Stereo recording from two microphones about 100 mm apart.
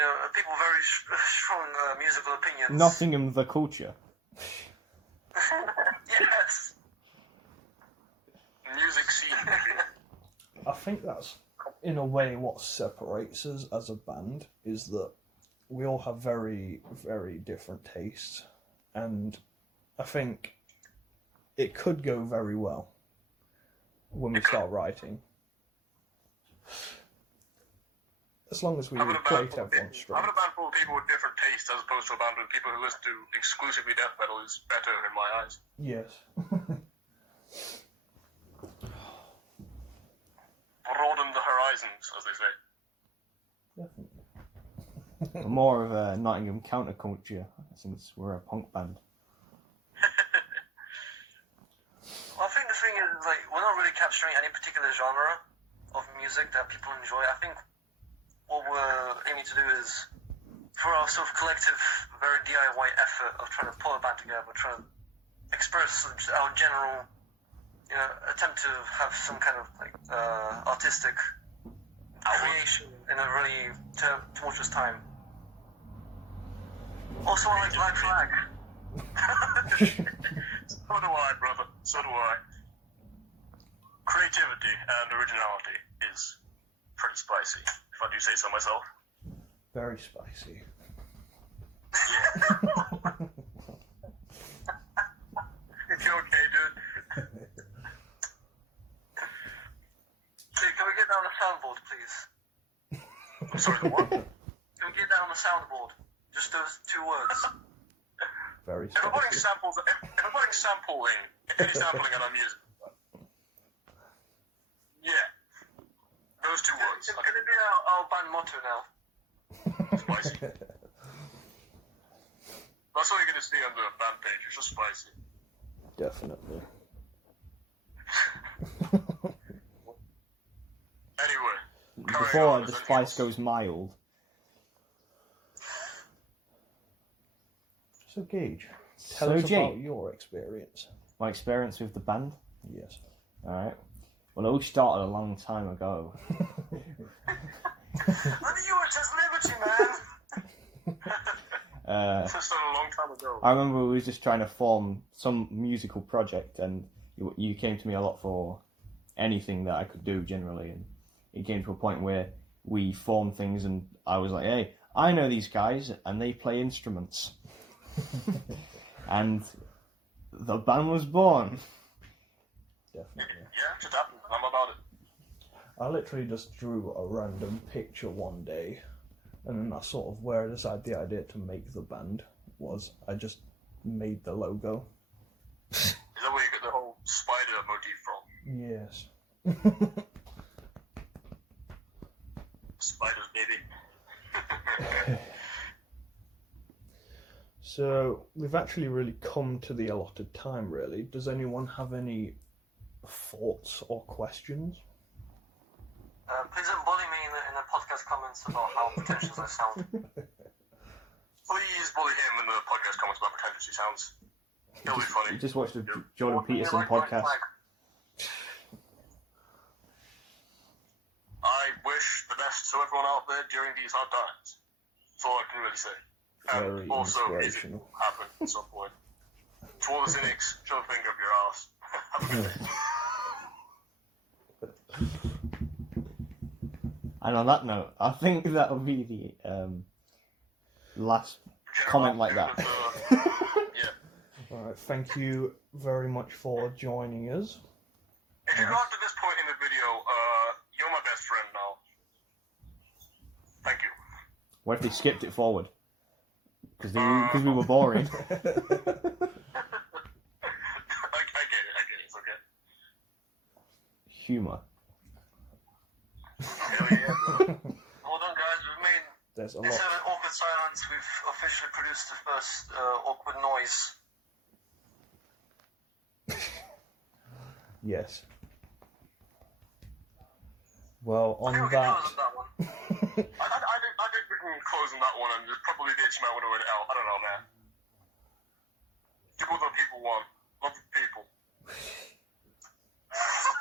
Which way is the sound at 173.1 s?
40° right (ahead or behind).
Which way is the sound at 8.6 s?
40° right (ahead or behind).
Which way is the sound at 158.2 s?
45° right (ahead or behind).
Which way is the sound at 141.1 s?
40° right (ahead or behind).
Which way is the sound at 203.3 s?
20° left (ahead or behind).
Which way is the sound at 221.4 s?
40° right (ahead or behind).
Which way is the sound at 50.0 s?
35° right (ahead or behind).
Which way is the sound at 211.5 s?
35° right (ahead or behind).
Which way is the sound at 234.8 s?
25° left (ahead or behind).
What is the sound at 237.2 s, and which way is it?
Speech, 40° right (ahead or behind).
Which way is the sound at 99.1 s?
40° right (ahead or behind).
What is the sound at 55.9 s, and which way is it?
Speech, 40° right (ahead or behind).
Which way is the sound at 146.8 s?
40° right (ahead or behind).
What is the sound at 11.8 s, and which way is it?
Speech, centre (ahead or behind).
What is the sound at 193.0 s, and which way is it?
A man's voice, 35° right (ahead or behind).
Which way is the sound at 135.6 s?
45° right (ahead or behind).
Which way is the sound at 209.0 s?
35° right (ahead or behind).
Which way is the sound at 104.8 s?
35° right (ahead or behind).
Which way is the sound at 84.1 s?
35° right (ahead or behind).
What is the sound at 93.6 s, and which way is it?
Dog, 40° right (ahead or behind).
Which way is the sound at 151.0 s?
35° right (ahead or behind).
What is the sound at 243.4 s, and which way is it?
Laughter, 45° right (ahead or behind).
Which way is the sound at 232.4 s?
40° right (ahead or behind).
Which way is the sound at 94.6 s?
35° right (ahead or behind).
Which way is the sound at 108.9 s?
40° right (ahead or behind).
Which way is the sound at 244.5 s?
15° left (ahead or behind).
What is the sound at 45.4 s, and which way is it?
Speech, 40° right (ahead or behind).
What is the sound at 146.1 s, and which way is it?
Speech, 25° left (ahead or behind).